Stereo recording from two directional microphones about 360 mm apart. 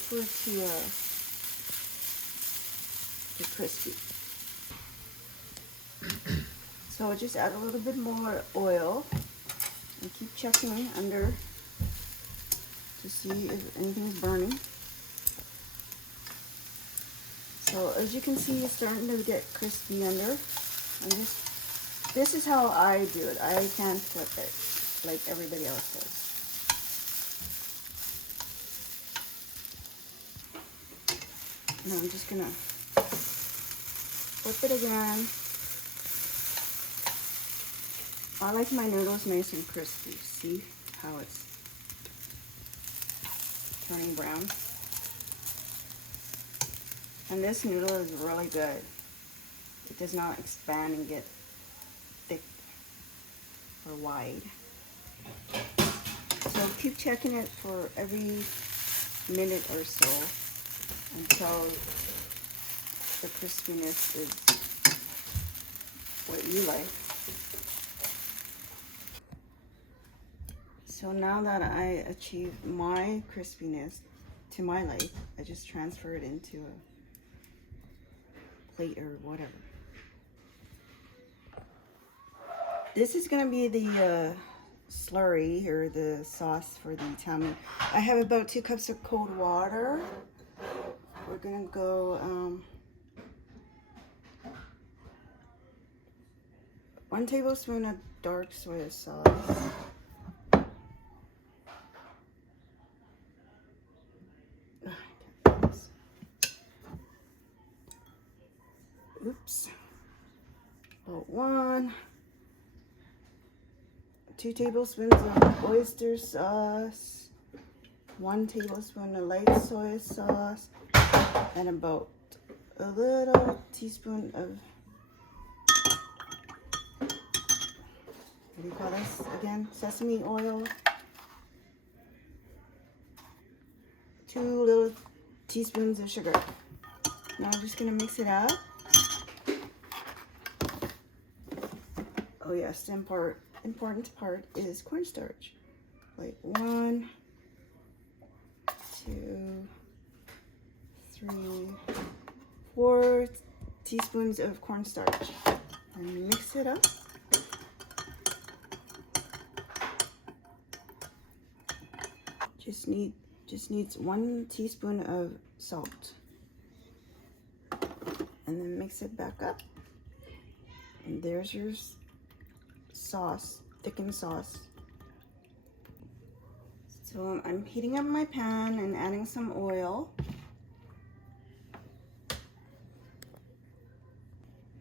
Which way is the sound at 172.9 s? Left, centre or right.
Centre.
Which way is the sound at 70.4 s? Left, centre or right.
Centre.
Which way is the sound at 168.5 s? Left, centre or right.
Centre.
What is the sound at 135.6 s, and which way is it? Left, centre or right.
Speech, centre.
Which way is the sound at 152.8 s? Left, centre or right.
Centre.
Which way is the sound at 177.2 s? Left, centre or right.
Centre.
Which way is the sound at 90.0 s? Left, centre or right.
Centre.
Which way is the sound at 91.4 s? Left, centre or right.
Centre.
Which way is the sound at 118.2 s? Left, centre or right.
Centre.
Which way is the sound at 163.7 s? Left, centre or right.
Centre.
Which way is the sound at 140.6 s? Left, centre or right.
Centre.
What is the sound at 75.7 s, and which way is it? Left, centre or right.
Speech, centre.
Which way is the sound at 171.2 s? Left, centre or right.
Centre.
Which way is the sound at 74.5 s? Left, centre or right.
Centre.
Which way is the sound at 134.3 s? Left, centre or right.
Left.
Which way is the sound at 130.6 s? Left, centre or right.
Centre.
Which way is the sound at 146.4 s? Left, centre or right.
Centre.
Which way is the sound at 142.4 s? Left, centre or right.
Centre.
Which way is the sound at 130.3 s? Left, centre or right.
Centre.